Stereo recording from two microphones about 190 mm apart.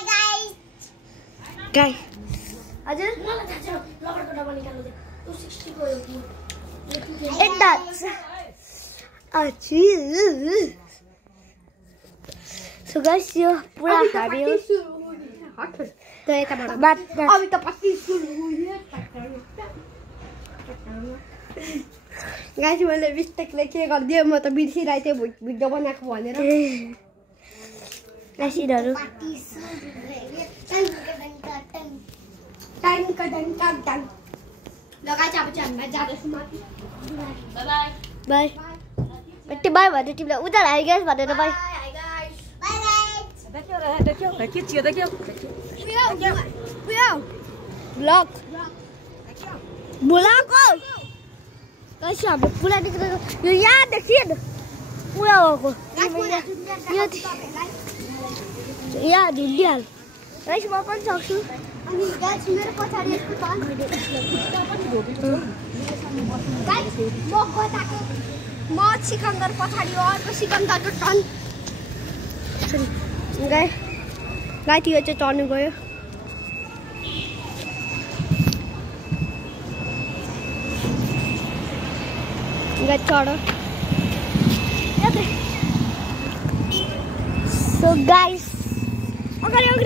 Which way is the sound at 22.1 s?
10° right (ahead or behind).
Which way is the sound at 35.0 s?
55° left (ahead or behind).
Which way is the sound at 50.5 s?
45° left (ahead or behind).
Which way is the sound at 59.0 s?
30° left (ahead or behind).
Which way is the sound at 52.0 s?
30° left (ahead or behind).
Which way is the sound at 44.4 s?
55° right (ahead or behind).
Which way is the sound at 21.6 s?
5° right (ahead or behind).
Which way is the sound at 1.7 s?
45° left (ahead or behind).